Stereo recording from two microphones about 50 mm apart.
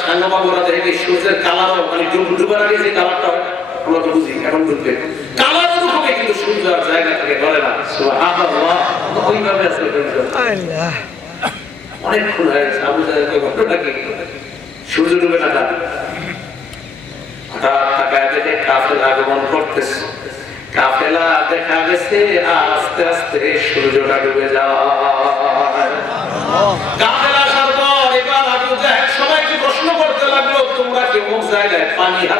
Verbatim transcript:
আর নবাবরা দেখে সূর্যের কালারও মানে ডুবার আগে যে কালারটা আমরা তো বুঝি এখন ডুববে কালার অনুভবে কিন্তু সূর্য আর জায়গা থেকে ধরে না সুবহানাল্লাহ ওইভাবে আছে আল্লাহ অনেক খুন হয়ে গেছে আবু জাহেল ঘটনাটা কি সূর্য ডুবে না হঠাৎ তাকায় দেখে কাফেলা আগমন করতেছে কাফেলা দেখা গেছে আস্তে আস্তে সূর্যটা ডুবে যায় কাফেলা আসার পর এবার আবু জাহেল সবাইকে প্রশ্ন করতে লাগলো তোমরা কেমন জায়গায় পানি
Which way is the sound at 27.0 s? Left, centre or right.
Centre.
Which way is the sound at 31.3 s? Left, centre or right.
Centre.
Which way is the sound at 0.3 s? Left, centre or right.
Centre.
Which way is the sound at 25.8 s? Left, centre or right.
Centre.